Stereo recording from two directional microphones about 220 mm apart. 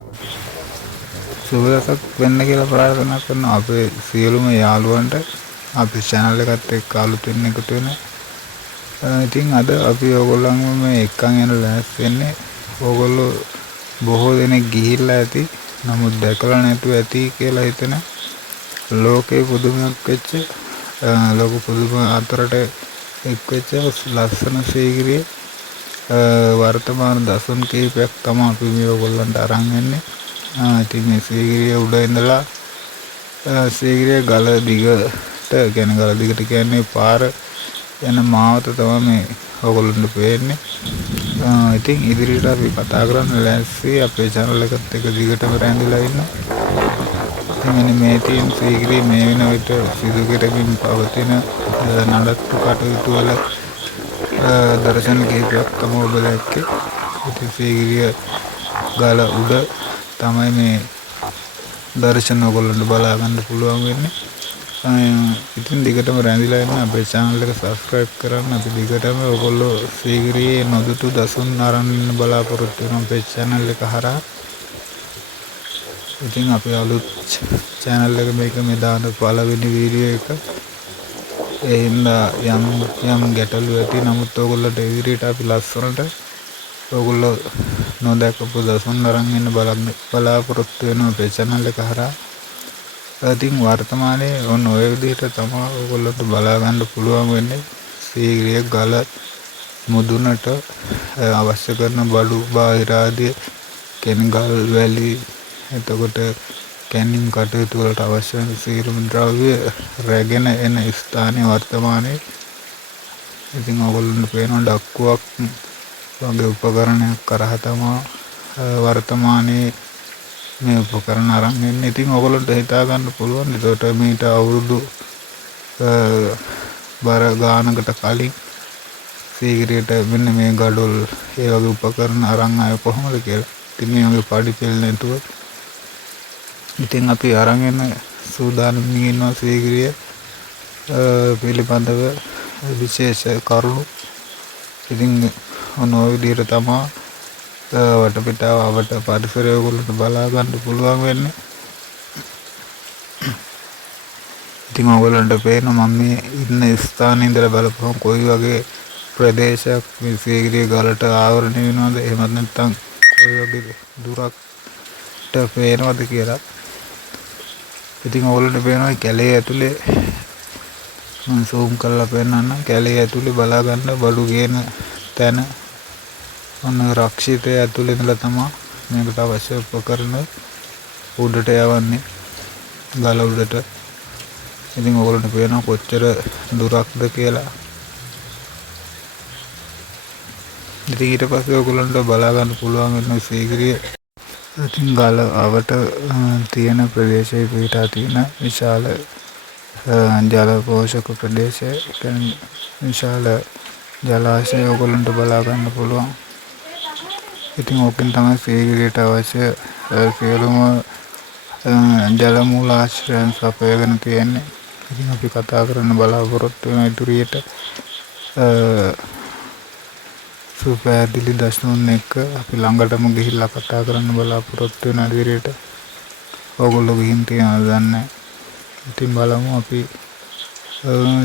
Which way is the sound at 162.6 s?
35° left (ahead or behind).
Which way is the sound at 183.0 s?
35° left (ahead or behind).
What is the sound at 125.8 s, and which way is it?
Speech, 35° left (ahead or behind).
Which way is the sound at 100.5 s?
35° left (ahead or behind).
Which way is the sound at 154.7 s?
35° left (ahead or behind).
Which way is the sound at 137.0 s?
35° left (ahead or behind).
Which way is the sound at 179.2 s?
30° left (ahead or behind).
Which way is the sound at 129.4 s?
35° left (ahead or behind).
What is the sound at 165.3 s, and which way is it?
Speech, 35° left (ahead or behind).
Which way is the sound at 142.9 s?
35° left (ahead or behind).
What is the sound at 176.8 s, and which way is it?
Speech, 30° left (ahead or behind).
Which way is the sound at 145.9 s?
35° left (ahead or behind).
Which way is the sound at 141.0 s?
35° left (ahead or behind).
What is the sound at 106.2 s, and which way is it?
Speech, 35° left (ahead or behind).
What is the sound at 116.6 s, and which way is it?
Speech, 35° left (ahead or behind).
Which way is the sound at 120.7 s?
35° left (ahead or behind).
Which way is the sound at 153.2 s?
35° left (ahead or behind).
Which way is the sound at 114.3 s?
35° left (ahead or behind).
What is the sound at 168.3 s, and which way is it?
Speech, 35° left (ahead or behind).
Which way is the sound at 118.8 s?
35° left (ahead or behind).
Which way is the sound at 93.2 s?
35° left (ahead or behind).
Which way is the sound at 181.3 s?
30° left (ahead or behind).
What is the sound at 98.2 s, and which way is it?
Speech, 35° left (ahead or behind).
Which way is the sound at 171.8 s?
30° left (ahead or behind).